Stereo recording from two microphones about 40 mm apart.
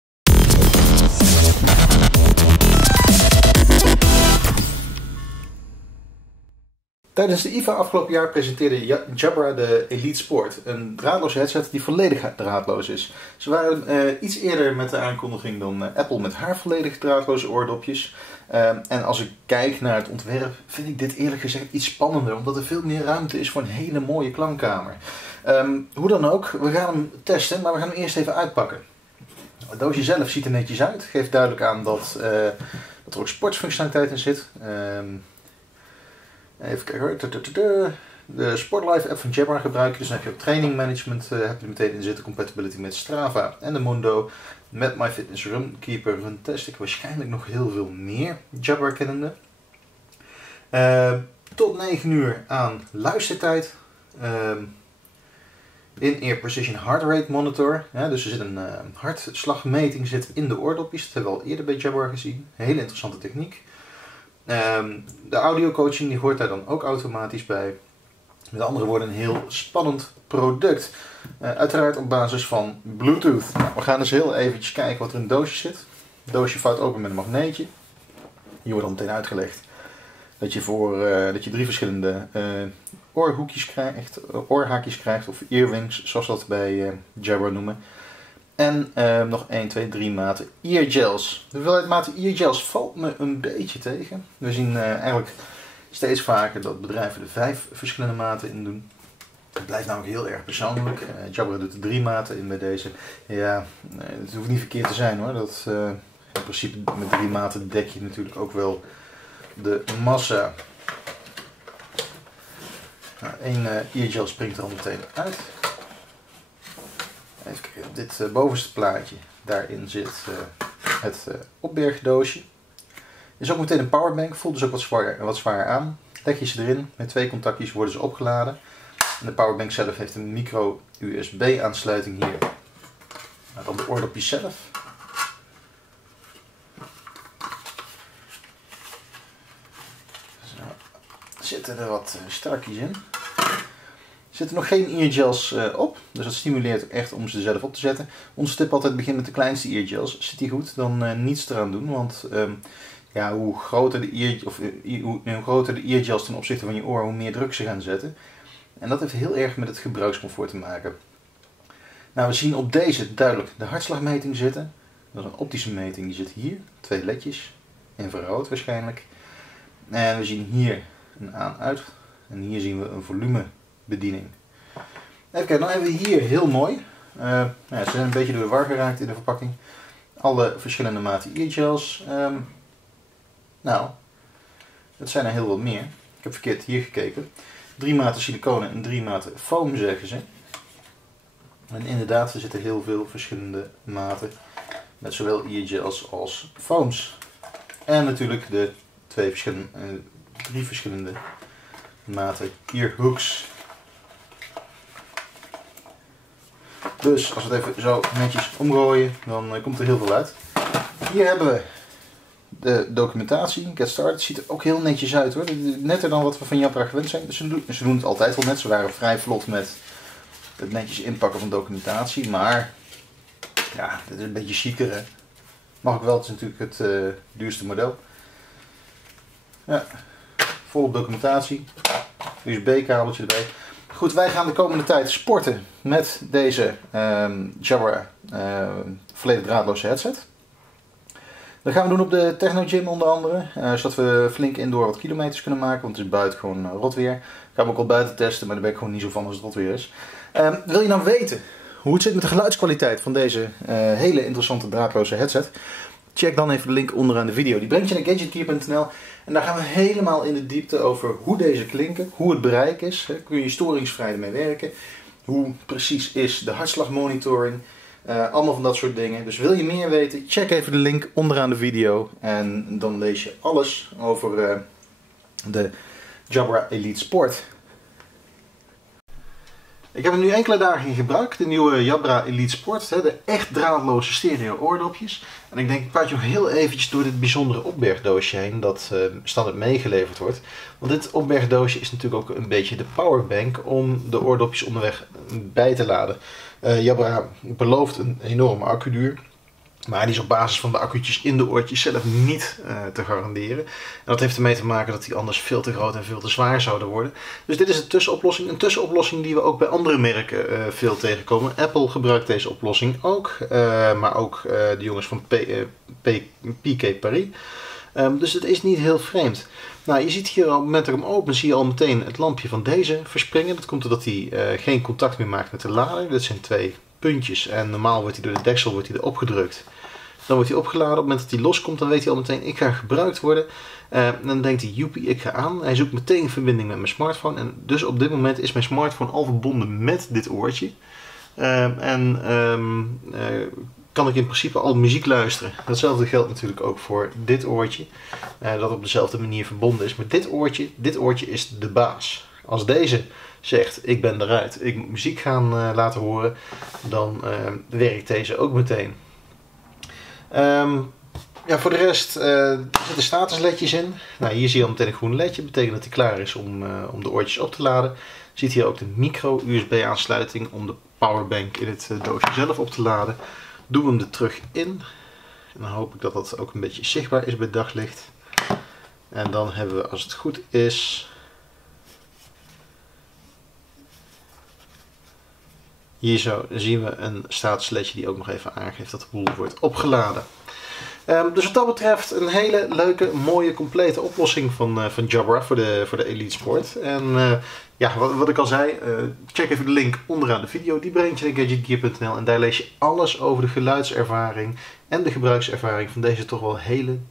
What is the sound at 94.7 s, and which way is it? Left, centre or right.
Speech, centre.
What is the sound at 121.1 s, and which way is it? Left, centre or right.
Speech, right.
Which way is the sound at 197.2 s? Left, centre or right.
Centre.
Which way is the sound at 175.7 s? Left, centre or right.
Right.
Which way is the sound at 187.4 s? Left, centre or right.
Centre.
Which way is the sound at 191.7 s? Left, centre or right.
Centre.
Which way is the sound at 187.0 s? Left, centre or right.
Centre.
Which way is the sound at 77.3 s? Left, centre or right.
Right.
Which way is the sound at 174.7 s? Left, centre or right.
Centre.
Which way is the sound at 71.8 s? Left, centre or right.
Right.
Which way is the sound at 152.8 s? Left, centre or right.
Right.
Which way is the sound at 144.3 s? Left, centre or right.
Right.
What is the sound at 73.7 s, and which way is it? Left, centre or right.
Speech, right.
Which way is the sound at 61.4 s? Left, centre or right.
Centre.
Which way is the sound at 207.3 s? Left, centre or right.
Centre.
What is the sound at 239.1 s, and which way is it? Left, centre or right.
Speech, right.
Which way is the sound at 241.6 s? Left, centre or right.
Right.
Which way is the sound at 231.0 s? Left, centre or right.
Centre.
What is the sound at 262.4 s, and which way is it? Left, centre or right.
Speech, right.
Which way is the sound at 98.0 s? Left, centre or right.
Centre.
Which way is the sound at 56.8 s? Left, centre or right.
Right.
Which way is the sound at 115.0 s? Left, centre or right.
Centre.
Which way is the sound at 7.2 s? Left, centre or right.
Right.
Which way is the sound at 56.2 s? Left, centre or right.
Centre.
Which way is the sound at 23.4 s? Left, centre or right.
Right.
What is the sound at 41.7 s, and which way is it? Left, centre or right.
Speech, right.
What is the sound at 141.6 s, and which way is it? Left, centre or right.
Speech, right.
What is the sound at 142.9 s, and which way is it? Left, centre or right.
Dishes, centre.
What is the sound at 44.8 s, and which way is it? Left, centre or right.
Speech, right.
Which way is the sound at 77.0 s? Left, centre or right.
Centre.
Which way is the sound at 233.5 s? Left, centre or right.
Centre.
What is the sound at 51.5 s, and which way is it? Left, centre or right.
Speech, right.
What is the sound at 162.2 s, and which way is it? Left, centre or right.
Speech, centre.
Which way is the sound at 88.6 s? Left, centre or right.
Right.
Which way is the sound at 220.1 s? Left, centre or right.
Centre.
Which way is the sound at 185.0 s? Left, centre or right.
Centre.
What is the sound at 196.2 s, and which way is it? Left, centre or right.
Speech, right.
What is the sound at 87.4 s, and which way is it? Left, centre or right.
Speech, right.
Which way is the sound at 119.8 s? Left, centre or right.
Centre.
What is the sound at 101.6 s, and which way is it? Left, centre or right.
Speech, right.